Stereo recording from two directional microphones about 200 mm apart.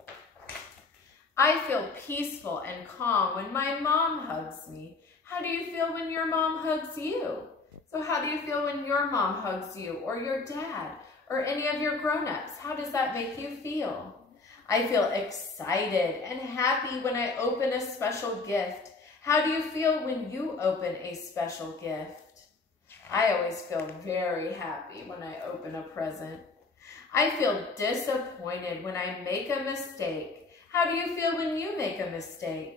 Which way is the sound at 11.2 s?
15° left (ahead or behind).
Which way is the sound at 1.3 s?
15° left (ahead or behind).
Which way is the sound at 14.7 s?
15° left (ahead or behind).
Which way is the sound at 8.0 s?
15° left (ahead or behind).